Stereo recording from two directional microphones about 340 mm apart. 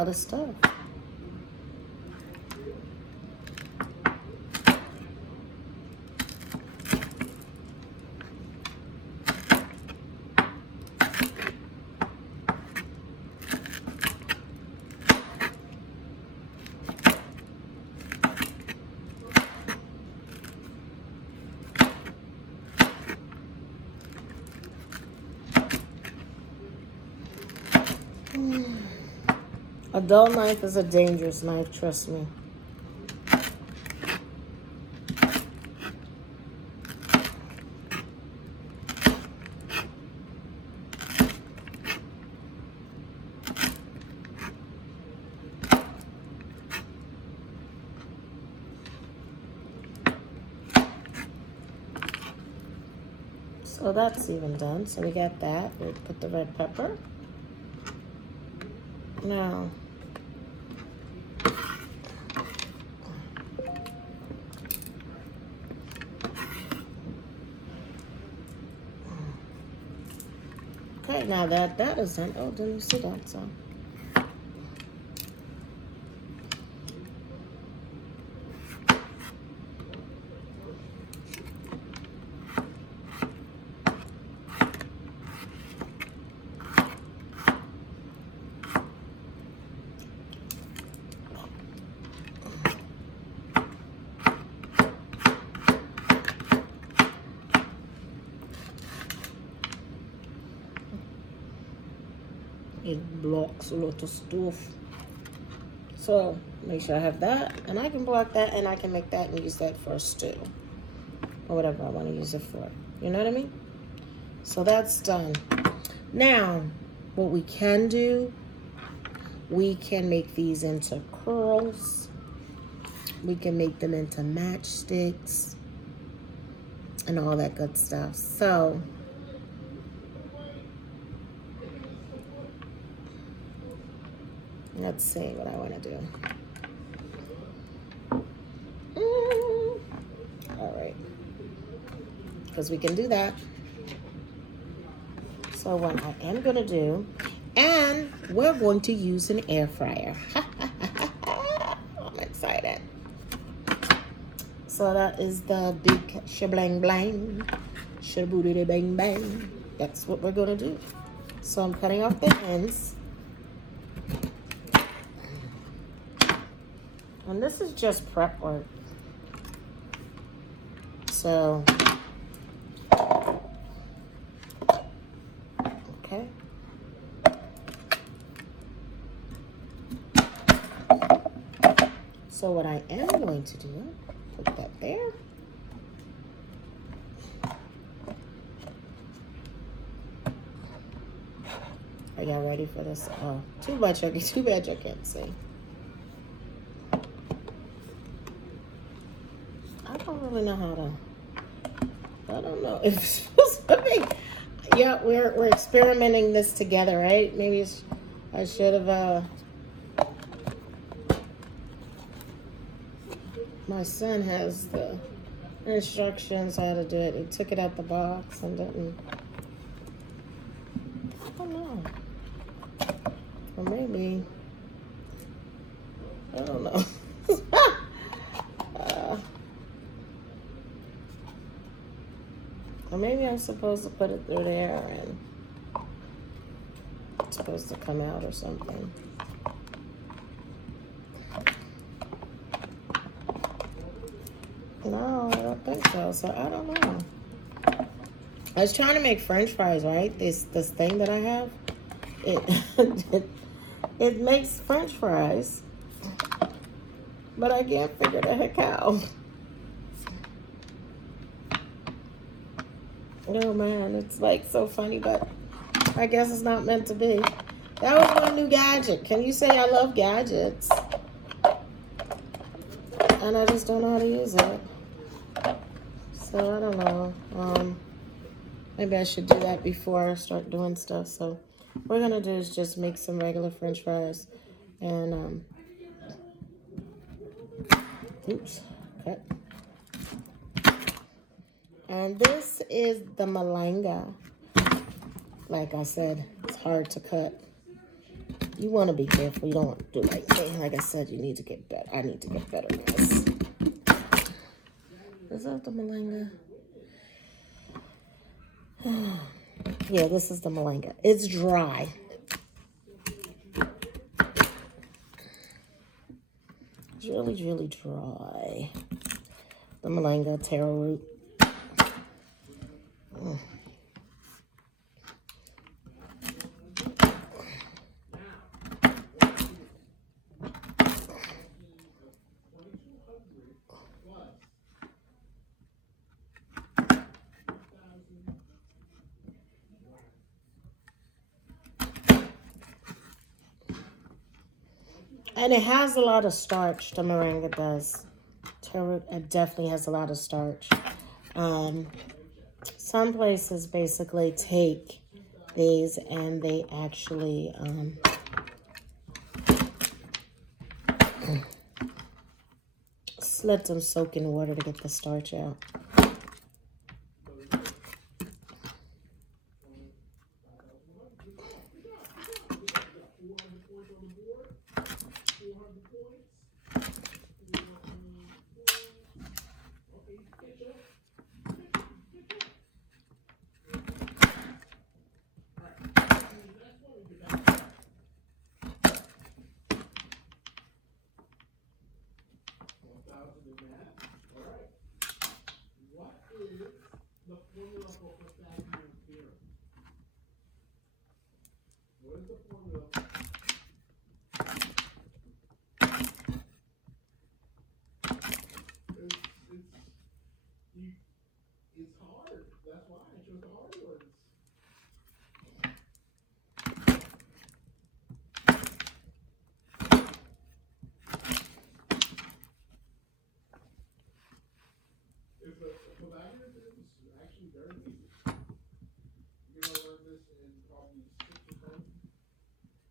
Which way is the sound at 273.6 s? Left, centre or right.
Centre.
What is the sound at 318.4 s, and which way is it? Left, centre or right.
Speech, centre.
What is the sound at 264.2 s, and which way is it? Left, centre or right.
A woman's voice, centre.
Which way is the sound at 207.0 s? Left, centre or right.
Centre.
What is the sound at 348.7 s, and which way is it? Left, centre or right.
A woman's voice, centre.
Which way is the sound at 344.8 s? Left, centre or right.
Centre.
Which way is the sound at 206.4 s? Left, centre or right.
Centre.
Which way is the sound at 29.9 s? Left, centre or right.
Centre.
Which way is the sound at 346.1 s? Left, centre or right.
Centre.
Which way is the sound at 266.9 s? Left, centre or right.
Centre.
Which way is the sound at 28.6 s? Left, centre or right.
Centre.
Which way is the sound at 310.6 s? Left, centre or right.
Centre.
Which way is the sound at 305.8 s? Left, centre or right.
Centre.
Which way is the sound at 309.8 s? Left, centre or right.
Centre.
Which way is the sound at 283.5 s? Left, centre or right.
Centre.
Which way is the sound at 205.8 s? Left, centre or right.
Centre.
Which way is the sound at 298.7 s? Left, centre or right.
Centre.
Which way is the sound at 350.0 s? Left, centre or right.
Centre.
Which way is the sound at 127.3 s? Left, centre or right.
Centre.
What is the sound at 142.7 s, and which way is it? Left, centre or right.
Speech, centre.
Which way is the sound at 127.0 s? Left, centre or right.
Centre.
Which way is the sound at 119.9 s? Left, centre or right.
Centre.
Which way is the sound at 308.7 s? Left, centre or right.
Centre.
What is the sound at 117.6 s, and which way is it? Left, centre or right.
Speech, centre.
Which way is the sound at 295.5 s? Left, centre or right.
Centre.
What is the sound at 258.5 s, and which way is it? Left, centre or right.
A woman's voice, centre.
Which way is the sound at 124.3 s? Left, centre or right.
Centre.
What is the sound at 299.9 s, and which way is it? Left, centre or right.
Speech, centre.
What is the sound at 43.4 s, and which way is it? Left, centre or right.
Camera, centre.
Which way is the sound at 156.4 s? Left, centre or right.
Centre.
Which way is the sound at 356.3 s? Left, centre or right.
Centre.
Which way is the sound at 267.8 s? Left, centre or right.
Centre.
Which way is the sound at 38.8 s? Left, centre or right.
Centre.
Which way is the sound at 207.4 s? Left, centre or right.
Centre.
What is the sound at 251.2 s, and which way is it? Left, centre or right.
A woman's voice, centre.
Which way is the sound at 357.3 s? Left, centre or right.
Centre.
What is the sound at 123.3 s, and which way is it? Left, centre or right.
Speech, centre.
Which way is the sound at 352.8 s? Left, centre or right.
Centre.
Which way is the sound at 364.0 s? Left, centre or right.
Centre.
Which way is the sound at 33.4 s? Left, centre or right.
Centre.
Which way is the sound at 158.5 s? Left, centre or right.
Centre.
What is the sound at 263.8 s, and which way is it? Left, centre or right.
A woman's voice, centre.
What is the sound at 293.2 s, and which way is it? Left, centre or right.
A woman's voice, centre.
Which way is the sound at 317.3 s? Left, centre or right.
Centre.